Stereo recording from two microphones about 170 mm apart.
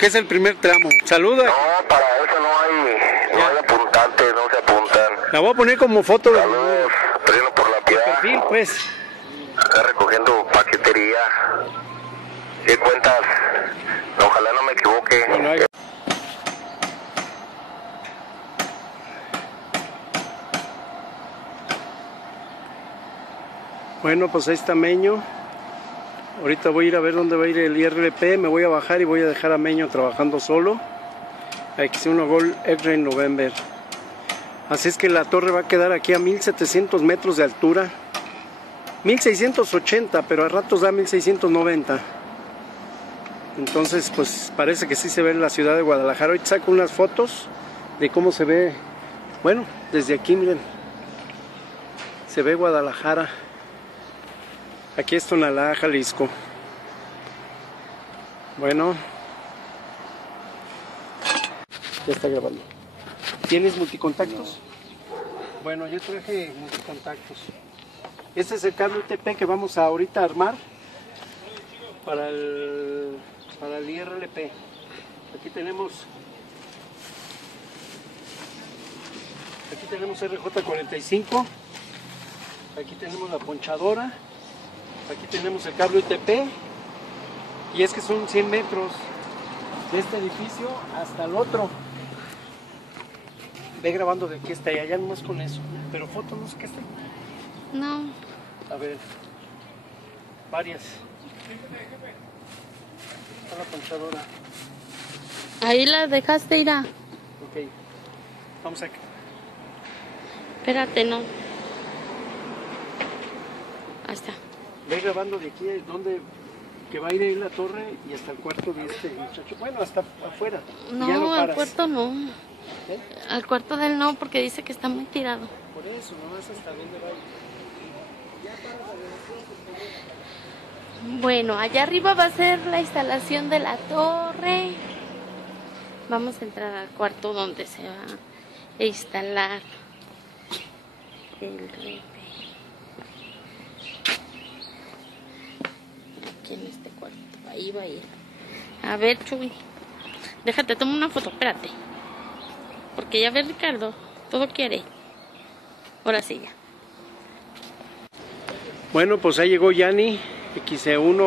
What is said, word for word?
¿Qué es el primer tramo? Saluda. No, para eso no hay, no hay apuntantes, no se apuntan. La voy a poner como foto. Saludos, Trino por la Piedad. Perfil, pues. Acá recogiendo paquetería. ¿Qué cuentas? Ojalá no me equivoque. Bueno, hay... bueno, pues ahí está Meño. Ahorita voy a ir a ver dónde va a ir el I R P. Me voy a bajar y voy a dejar a Meño trabajando solo. X uno Gol X-Ray November. Así es que la torre va a quedar aquí a mil setecientos metros de altura. mil seiscientos ochenta, pero a ratos da mil seiscientos noventa. Entonces, pues parece que sí se ve en la ciudad de Guadalajara. Ahorita saco unas fotos de cómo se ve. Bueno, desde aquí, miren. Se ve Guadalajara. Aquí es Tonalá, Jalisco. Bueno. Ya está grabando. ¿Tienes multicontactos? Bueno, yo traje multicontactos. Este es el cable U T P que vamos a ahorita armar para el, para el I R L P. Aquí tenemos aquí tenemos R J cuarenta y cinco. Aquí tenemos la ponchadora. Aquí tenemos el cable U T P. Y es que son cien metros de este edificio hasta el otro. Ve grabando de aquí hasta allá, ya nomás con eso. Pero fotos no sé qué está. No. A ver. Varias. Está la ponchadora. Ahí la dejaste, irá. Ok. Vamos aquí. Espérate, no. Ahí está. Ve grabando de aquí donde que va a ir ahí la torre y hasta el cuarto de este muchacho. Bueno, hasta afuera. No, ya no al cuarto no. ¿Eh? Al cuarto del no, porque dice que está muy tirado. Por eso, no vas hasta dónde va. Ya para. Bueno, allá arriba va a ser la instalación de la torre. Vamos a entrar al cuarto donde se va a instalar el repe. Aquí en este cuarto, ahí va a ir. A ver, Chuy, déjate, tomo una foto, espérate. Porque ya ves, Ricardo, todo quiere. Ahora sí ya. Bueno, pues ahí llegó Yanni, X uno.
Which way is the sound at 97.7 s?
Centre (ahead or behind).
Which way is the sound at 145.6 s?
15° right (ahead or behind).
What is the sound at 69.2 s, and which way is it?
Speech, 10° left (ahead or behind).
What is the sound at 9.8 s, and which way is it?
Speech, 50° right (ahead or behind).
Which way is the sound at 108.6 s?
Centre (ahead or behind).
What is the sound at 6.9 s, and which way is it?
Radio, 50° right (ahead or behind).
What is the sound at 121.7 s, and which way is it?
Speech, 20° right (ahead or behind).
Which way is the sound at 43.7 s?
Centre (ahead or behind).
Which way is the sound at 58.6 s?
5° left (ahead or behind).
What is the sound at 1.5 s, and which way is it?
Radio, 45° right (ahead or behind).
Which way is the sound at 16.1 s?
Centre (ahead or behind).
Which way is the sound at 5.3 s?
Centre (ahead or behind).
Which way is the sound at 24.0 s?
Centre (ahead or behind).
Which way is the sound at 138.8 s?
Centre (ahead or behind).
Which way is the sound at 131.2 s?
10° right (ahead or behind).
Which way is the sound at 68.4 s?
Centre (ahead or behind).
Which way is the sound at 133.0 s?
Centre (ahead or behind).